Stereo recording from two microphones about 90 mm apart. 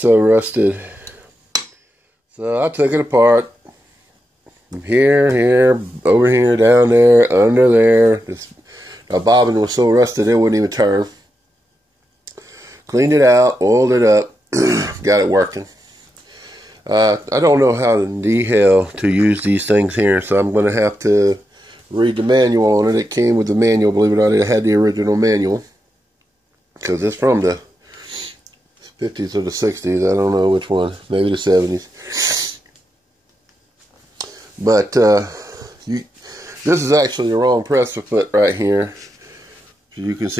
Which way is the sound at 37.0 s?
50° right (ahead or behind).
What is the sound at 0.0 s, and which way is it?
Speech, 20° right (ahead or behind).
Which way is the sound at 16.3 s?
50° right (ahead or behind).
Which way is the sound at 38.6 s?
35° right (ahead or behind).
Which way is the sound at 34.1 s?
40° right (ahead or behind).